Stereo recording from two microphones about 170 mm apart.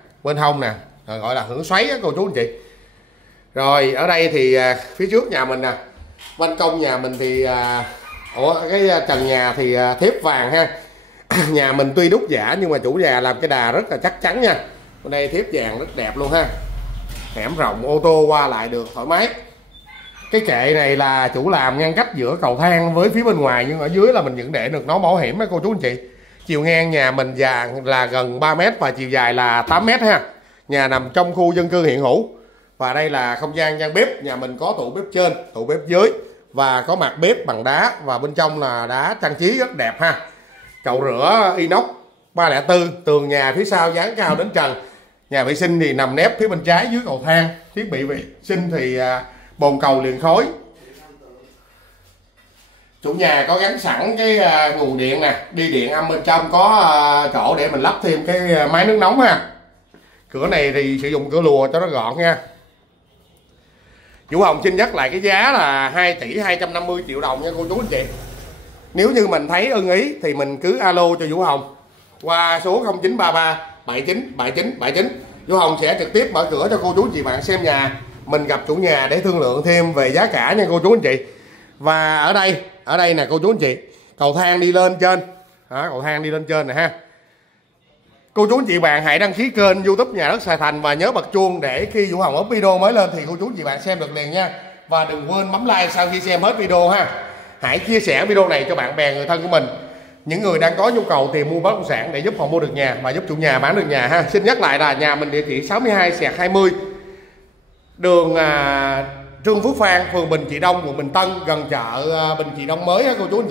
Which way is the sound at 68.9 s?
20° left (ahead or behind).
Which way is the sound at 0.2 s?
5° right (ahead or behind).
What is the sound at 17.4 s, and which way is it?
Speech, 15° left (ahead or behind).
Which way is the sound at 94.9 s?
50° left (ahead or behind).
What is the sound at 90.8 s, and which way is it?
Speech, centre (ahead or behind).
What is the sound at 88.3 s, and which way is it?
Speech, 10° left (ahead or behind).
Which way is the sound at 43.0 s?
10° left (ahead or behind).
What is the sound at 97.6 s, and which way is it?
Speech, 15° left (ahead or behind).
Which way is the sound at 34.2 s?
25° left (ahead or behind).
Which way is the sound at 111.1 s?
10° left (ahead or behind).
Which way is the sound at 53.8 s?
35° left (ahead or behind).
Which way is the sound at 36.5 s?
30° right (ahead or behind).